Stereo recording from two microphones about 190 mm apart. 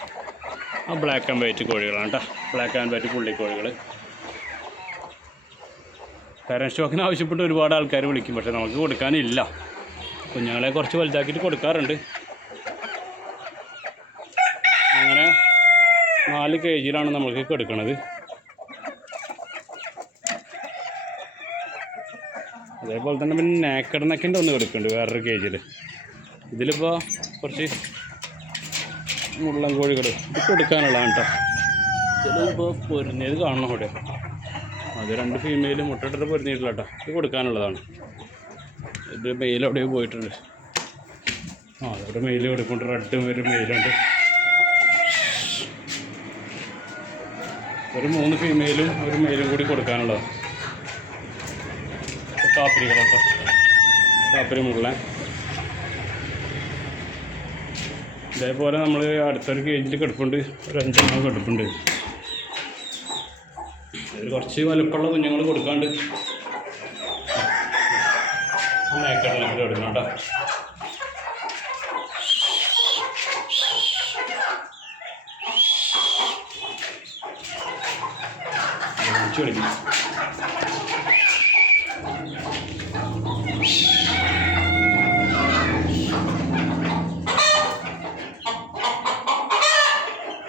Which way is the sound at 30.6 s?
25° right (ahead or behind).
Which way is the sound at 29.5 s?
20° right (ahead or behind).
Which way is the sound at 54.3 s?
5° left (ahead or behind).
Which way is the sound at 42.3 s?
10° right (ahead or behind).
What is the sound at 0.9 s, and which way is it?
A man's voice, 5° right (ahead or behind).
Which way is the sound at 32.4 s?
5° left (ahead or behind).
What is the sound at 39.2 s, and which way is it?
A man's voice, 5° left (ahead or behind).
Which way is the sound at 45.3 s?
5° left (ahead or behind).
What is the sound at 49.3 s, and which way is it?
Speech, centre (ahead or behind).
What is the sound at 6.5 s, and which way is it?
A man's voice, centre (ahead or behind).